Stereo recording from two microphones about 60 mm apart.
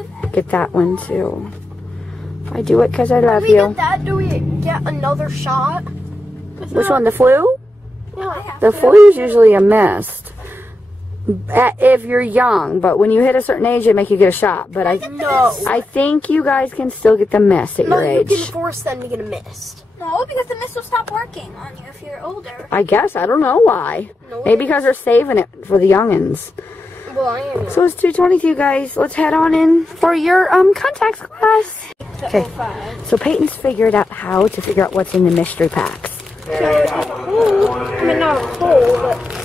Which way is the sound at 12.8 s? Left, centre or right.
Left.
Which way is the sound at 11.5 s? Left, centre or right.
Right.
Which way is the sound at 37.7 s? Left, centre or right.
Centre.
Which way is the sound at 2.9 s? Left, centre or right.
Centre.